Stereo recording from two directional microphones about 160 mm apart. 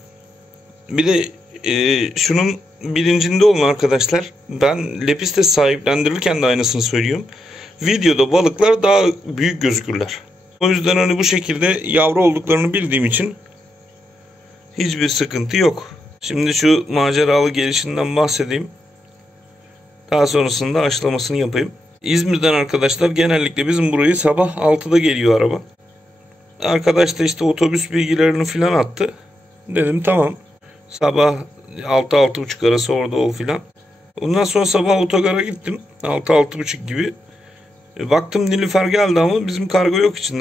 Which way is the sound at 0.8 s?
5° right (ahead or behind).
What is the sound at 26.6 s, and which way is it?
Speech, centre (ahead or behind).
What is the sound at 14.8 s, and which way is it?
Speech, centre (ahead or behind).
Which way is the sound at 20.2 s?
Centre (ahead or behind).